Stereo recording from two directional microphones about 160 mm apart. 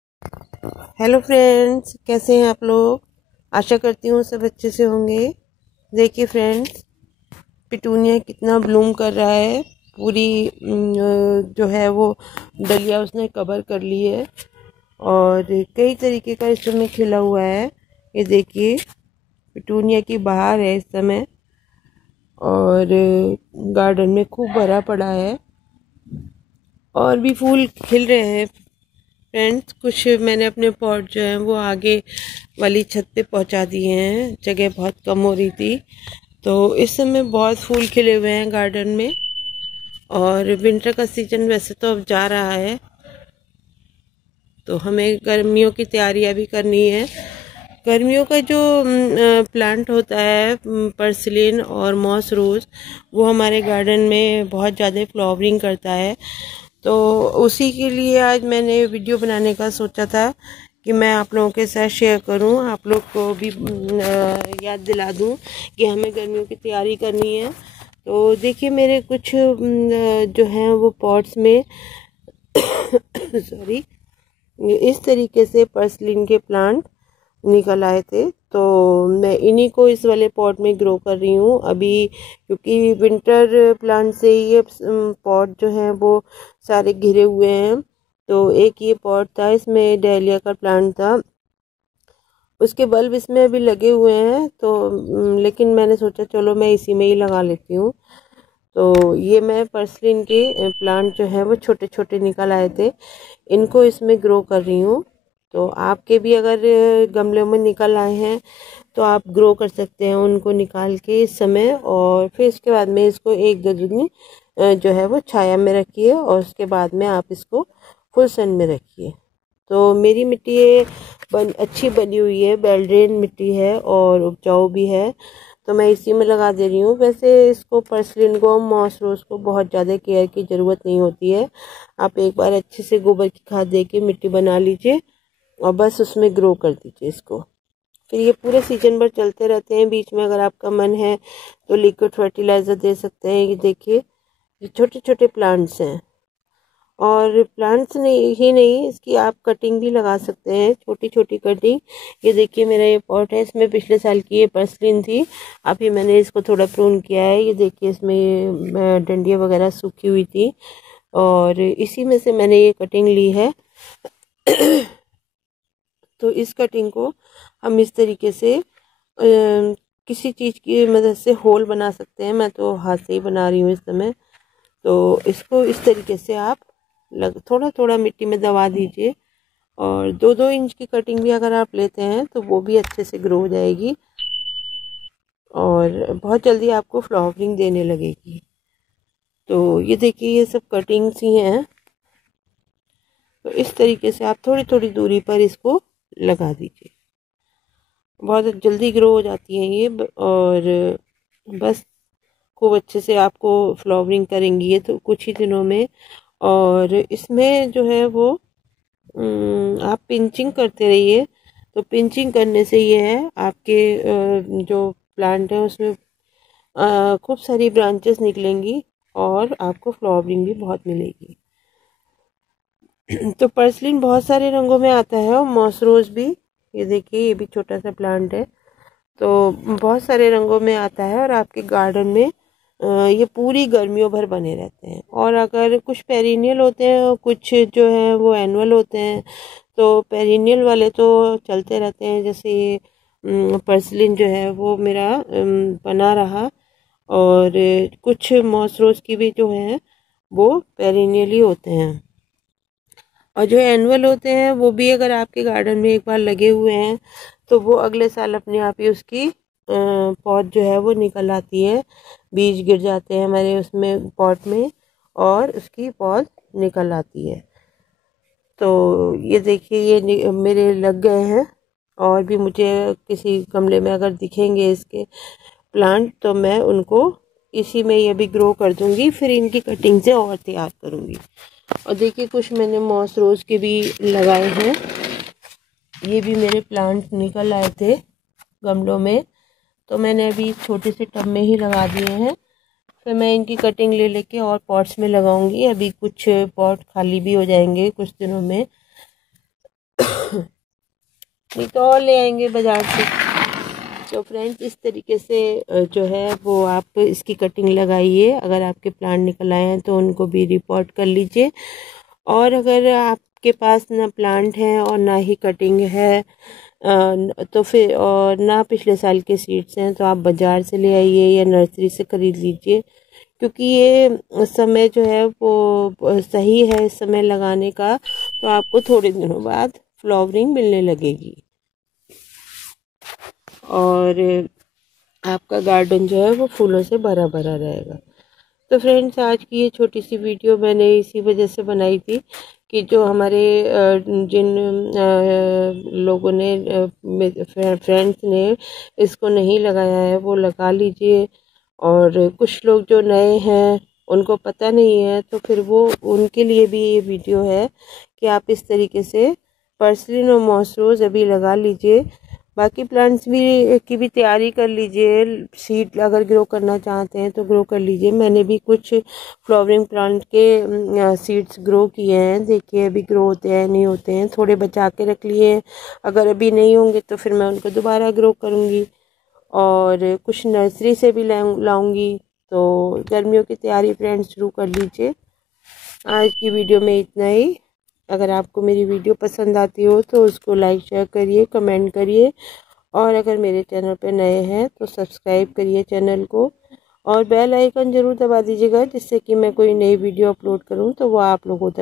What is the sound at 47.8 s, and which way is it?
Speech, 15° left (ahead or behind).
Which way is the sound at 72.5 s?
30° left (ahead or behind).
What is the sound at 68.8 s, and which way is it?
Speech, 25° left (ahead or behind).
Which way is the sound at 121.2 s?
25° left (ahead or behind).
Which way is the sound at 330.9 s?
20° left (ahead or behind).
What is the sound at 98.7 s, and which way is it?
Speech, 5° left (ahead or behind).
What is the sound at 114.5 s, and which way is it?
Speech, 5° left (ahead or behind).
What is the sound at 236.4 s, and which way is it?
Speech, 5° left (ahead or behind).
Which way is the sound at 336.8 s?
10° left (ahead or behind).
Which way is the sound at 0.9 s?
20° left (ahead or behind).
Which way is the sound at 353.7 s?
Centre (ahead or behind).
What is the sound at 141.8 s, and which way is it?
Speech, 5° left (ahead or behind).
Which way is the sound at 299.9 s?
30° left (ahead or behind).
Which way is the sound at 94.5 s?
10° left (ahead or behind).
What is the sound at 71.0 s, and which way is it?
Speech, 25° left (ahead or behind).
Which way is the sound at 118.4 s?
5° left (ahead or behind).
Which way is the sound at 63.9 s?
20° left (ahead or behind).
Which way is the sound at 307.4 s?
30° left (ahead or behind).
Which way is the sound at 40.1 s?
20° left (ahead or behind).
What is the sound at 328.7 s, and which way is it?
Speech, 20° left (ahead or behind).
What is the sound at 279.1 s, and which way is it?
Speech, 25° left (ahead or behind).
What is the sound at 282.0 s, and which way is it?
Speech, 20° right (ahead or behind).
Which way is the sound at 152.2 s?
10° left (ahead or behind).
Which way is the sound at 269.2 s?
10° right (ahead or behind).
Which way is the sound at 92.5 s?
5° left (ahead or behind).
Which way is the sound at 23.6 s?
10° left (ahead or behind).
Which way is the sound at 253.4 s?
10° left (ahead or behind).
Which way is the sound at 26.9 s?
5° left (ahead or behind).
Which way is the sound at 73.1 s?
20° left (ahead or behind).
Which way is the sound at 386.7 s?
15° left (ahead or behind).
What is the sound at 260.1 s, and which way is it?
Speech, 15° left (ahead or behind).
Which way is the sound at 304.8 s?
5° left (ahead or behind).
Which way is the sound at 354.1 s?
15° left (ahead or behind).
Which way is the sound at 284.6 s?
25° right (ahead or behind).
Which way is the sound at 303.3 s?
20° right (ahead or behind).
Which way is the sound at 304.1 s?
10° right (ahead or behind).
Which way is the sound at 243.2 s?
20° left (ahead or behind).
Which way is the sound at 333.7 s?
5° left (ahead or behind).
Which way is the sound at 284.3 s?
10° right (ahead or behind).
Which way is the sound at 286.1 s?
10° left (ahead or behind).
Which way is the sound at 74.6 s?
15° left (ahead or behind).